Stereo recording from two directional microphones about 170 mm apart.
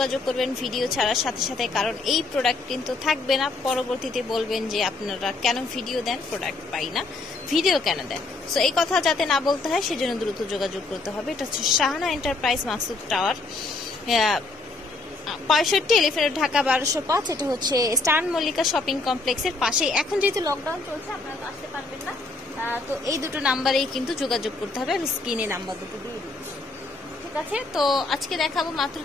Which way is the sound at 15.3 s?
Centre (ahead or behind).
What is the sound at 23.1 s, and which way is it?
A woman's voice, 20° right (ahead or behind).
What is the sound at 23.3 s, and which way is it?
A woman's voice, 5° right (ahead or behind).